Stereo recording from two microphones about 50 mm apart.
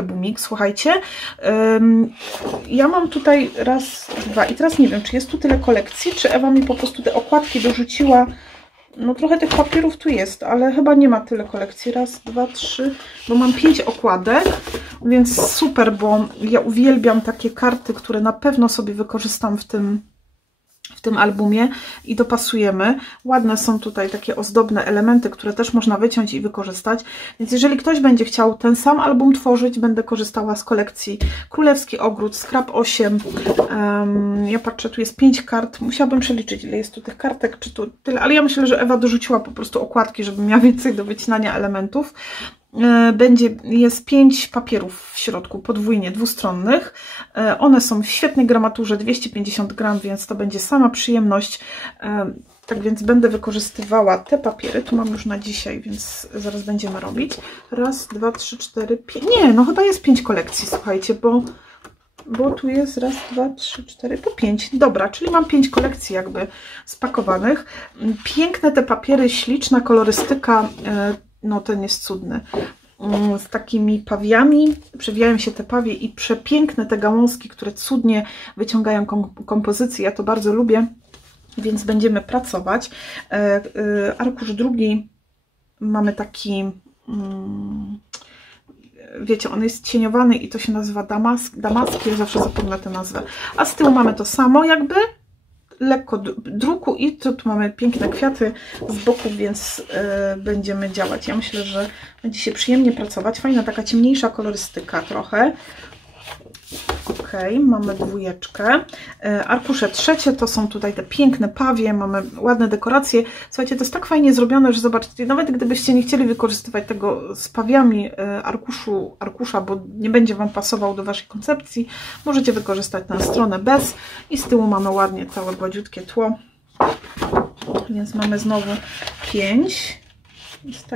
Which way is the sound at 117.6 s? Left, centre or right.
Left.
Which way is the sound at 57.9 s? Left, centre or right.
Left.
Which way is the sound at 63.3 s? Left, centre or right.
Centre.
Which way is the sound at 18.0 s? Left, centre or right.
Left.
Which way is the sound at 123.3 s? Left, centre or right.
Left.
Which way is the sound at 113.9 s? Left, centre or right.
Left.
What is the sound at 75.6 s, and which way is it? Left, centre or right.
Speech, left.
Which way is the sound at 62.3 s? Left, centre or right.
Centre.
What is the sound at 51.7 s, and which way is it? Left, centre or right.
Speech, left.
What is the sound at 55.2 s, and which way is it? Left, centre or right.
Speech, centre.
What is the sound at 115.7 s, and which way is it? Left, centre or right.
Speech, left.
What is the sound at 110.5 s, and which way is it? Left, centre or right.
Speech, left.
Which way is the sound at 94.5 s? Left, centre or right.
Left.